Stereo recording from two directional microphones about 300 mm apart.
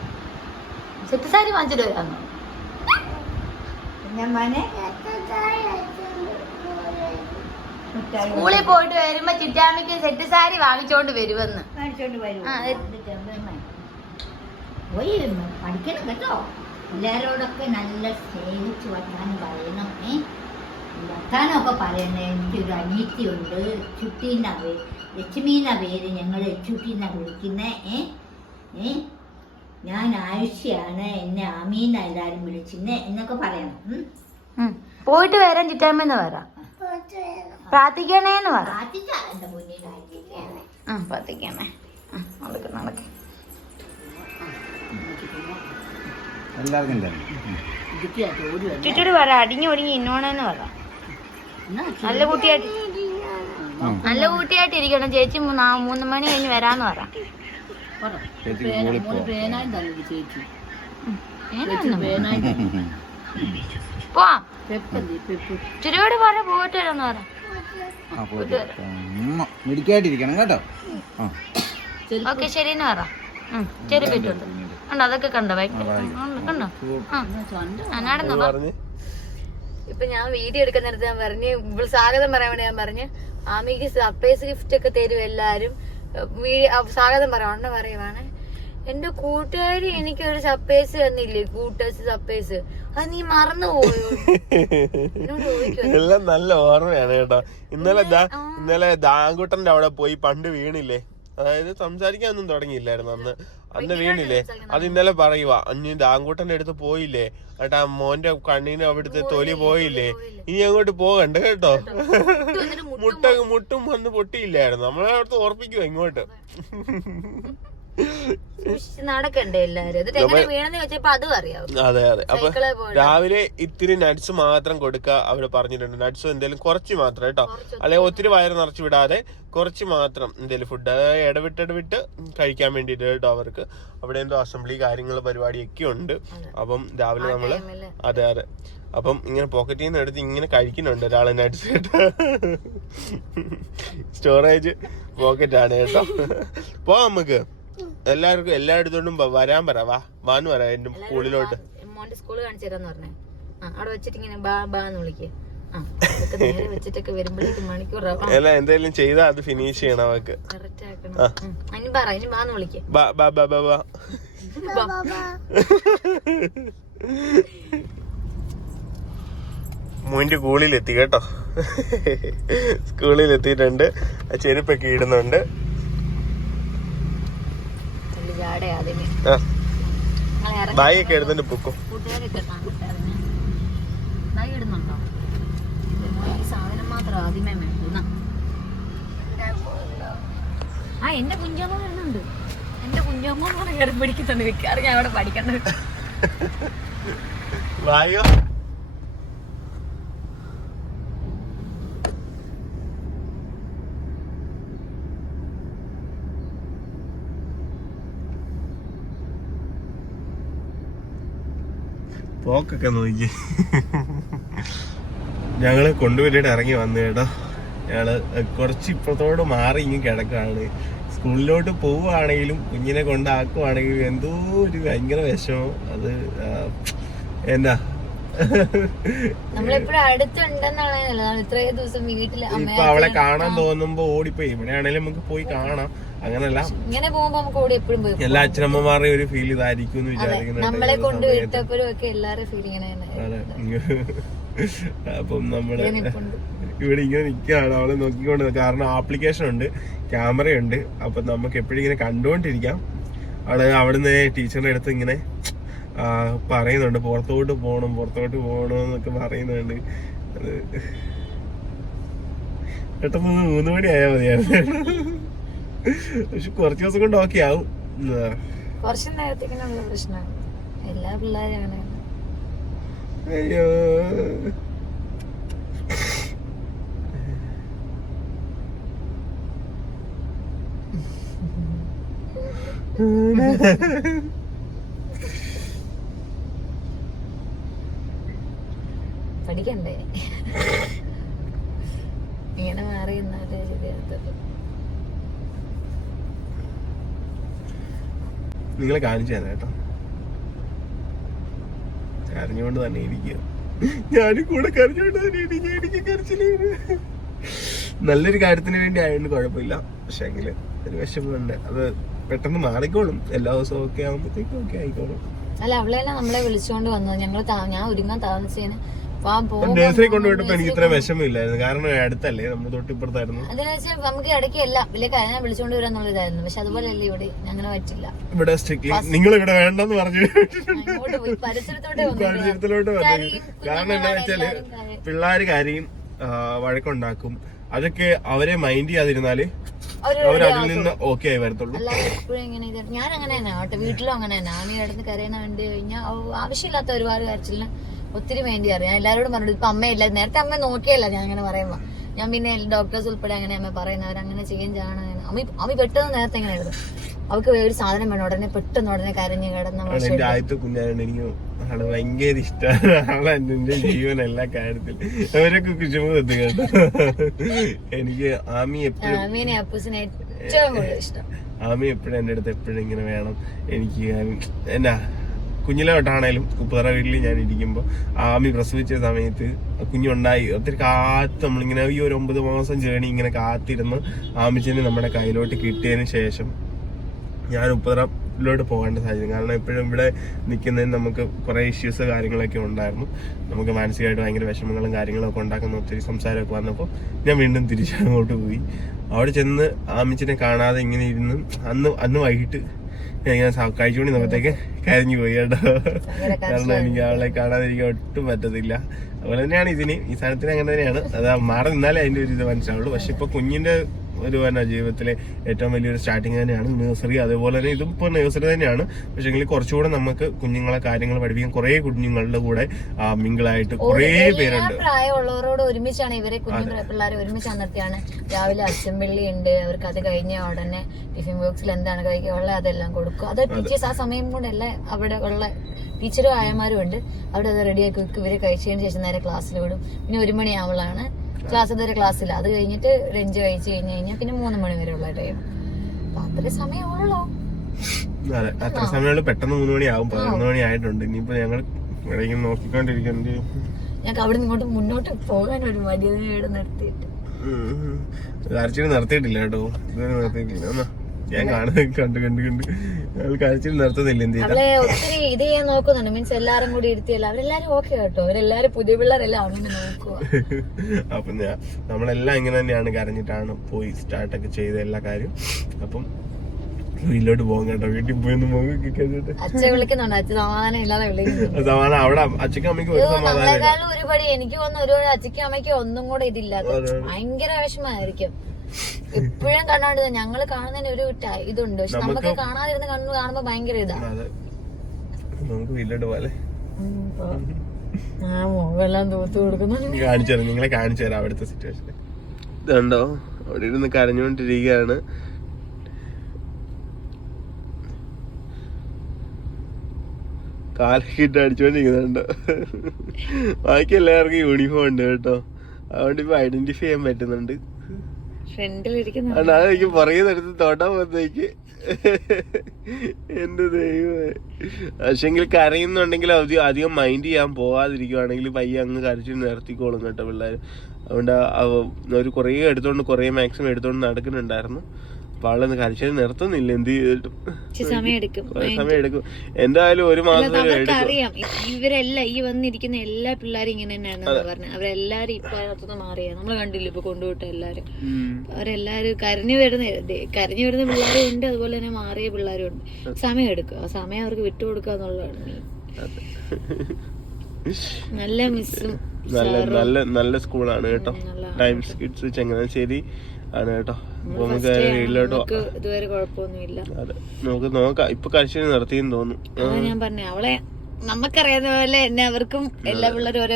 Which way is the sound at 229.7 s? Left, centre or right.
Centre.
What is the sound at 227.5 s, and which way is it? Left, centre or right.
Speech, centre.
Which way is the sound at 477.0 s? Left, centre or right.
Centre.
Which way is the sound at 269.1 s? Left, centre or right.
Centre.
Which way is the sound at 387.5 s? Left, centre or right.
Centre.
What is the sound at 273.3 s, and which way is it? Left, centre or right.
Speech, centre.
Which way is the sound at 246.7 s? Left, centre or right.
Centre.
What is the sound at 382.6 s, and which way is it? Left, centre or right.
Speech, centre.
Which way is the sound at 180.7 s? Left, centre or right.
Centre.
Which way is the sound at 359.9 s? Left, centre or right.
Centre.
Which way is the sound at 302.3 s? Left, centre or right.
Centre.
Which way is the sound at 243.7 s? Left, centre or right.
Centre.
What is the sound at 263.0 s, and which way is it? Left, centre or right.
Speech, centre.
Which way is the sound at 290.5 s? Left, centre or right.
Centre.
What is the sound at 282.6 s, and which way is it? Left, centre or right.
Speech, centre.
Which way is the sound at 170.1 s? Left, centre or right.
Centre.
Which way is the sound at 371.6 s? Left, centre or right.
Centre.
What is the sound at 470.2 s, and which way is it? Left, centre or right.
Speech, centre.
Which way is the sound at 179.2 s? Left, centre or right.
Centre.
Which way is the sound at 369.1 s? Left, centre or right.
Centre.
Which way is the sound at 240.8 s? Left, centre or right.
Centre.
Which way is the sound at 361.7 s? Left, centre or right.
Centre.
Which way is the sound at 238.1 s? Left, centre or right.
Centre.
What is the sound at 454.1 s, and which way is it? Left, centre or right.
A woman's voice, centre.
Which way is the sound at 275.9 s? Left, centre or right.
Centre.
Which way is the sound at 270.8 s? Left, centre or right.
Centre.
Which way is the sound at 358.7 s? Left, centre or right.
Centre.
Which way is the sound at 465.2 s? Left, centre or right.
Centre.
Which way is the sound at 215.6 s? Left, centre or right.
Centre.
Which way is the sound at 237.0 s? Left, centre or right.
Centre.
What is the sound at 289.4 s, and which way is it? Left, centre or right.
A woman's voice, centre.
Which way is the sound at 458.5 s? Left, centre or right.
Centre.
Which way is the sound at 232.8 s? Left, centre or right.
Centre.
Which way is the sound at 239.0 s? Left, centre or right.
Centre.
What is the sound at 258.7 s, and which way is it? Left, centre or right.
Speech, centre.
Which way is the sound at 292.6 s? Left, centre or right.
Centre.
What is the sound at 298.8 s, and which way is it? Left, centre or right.
A man's voice, centre.